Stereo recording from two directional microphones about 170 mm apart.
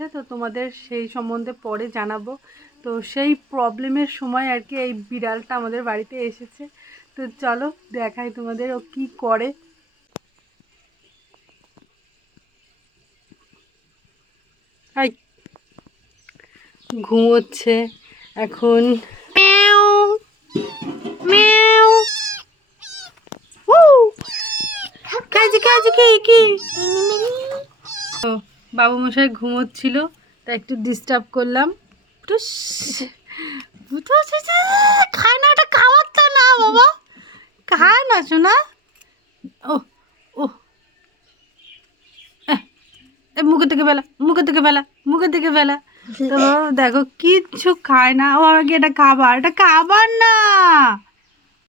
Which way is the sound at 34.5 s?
25° right (ahead or behind).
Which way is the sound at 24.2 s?
5° left (ahead or behind).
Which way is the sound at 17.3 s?
20° left (ahead or behind).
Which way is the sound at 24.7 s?
10° right (ahead or behind).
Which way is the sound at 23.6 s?
15° left (ahead or behind).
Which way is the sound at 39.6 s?
25° right (ahead or behind).